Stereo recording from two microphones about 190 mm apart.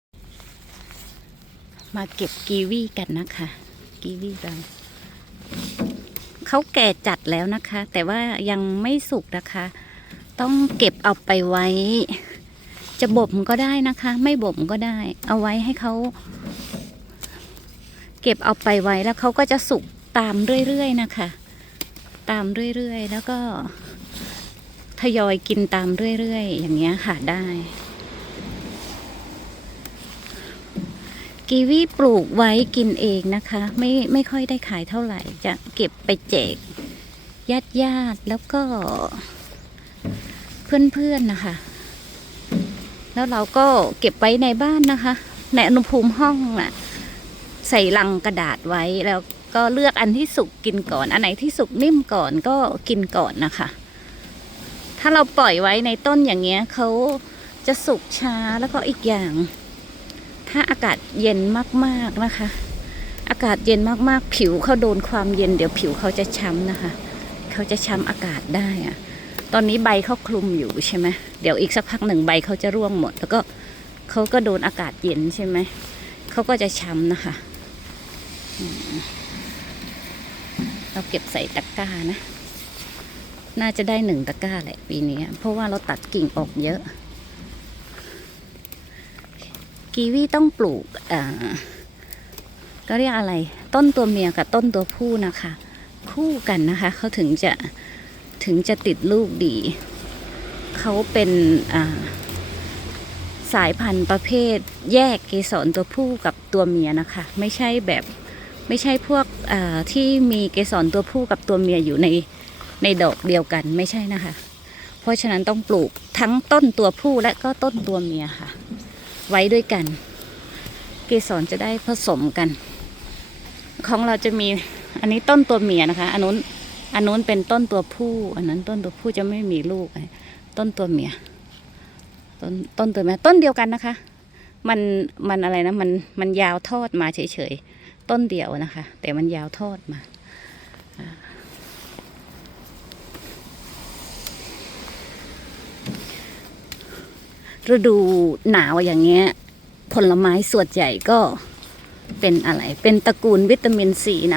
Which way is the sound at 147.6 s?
10° left (ahead or behind).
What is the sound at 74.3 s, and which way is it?
Speech, 5° left (ahead or behind).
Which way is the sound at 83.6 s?
Centre (ahead or behind).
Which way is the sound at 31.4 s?
Centre (ahead or behind).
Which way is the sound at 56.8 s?
20° right (ahead or behind).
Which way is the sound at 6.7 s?
10° left (ahead or behind).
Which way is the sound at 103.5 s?
10° left (ahead or behind).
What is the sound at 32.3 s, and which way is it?
Speech, 10° left (ahead or behind).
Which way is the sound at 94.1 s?
5° right (ahead or behind).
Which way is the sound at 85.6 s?
15° left (ahead or behind).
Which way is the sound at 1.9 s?
Centre (ahead or behind).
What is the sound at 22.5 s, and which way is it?
Speech, centre (ahead or behind).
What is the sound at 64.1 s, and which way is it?
Speech, centre (ahead or behind).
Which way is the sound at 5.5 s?
30° left (ahead or behind).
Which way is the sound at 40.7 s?
10° right (ahead or behind).